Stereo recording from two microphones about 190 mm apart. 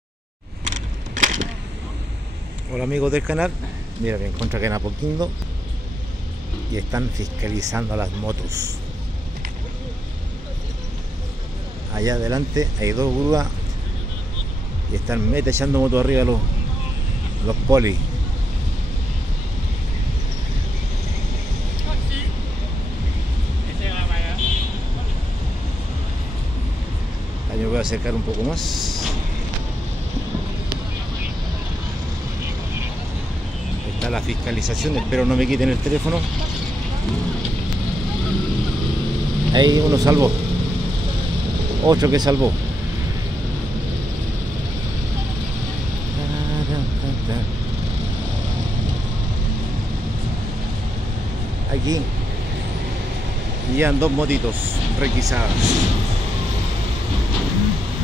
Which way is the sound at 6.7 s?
20° right (ahead or behind).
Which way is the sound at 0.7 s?
40° right (ahead or behind).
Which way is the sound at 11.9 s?
20° right (ahead or behind).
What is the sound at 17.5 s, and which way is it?
Speech, 15° right (ahead or behind).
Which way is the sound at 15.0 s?
10° right (ahead or behind).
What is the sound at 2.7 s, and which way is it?
Speech, 5° right (ahead or behind).